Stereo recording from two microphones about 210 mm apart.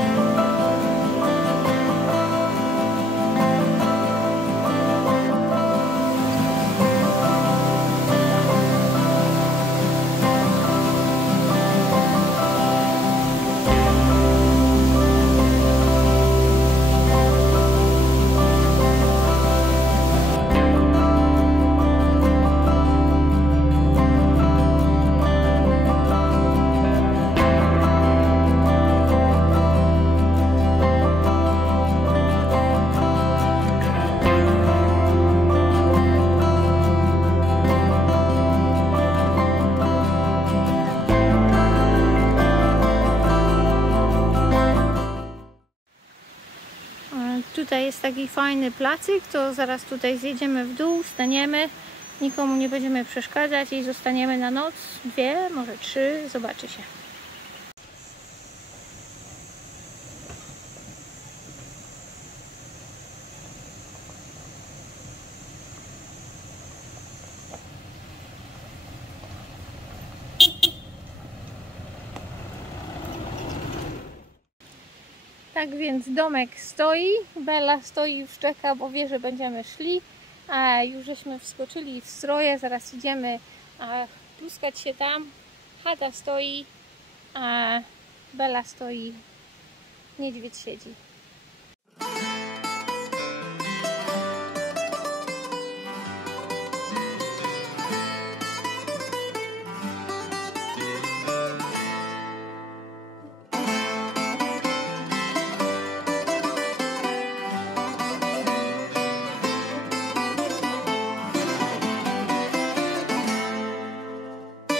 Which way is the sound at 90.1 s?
15° right (ahead or behind).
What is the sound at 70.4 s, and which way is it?
Vehicle, centre (ahead or behind).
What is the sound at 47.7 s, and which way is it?
Speech, centre (ahead or behind).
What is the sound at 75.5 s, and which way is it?
A woman's voice, 10° right (ahead or behind).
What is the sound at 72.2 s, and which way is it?
Vehicle, centre (ahead or behind).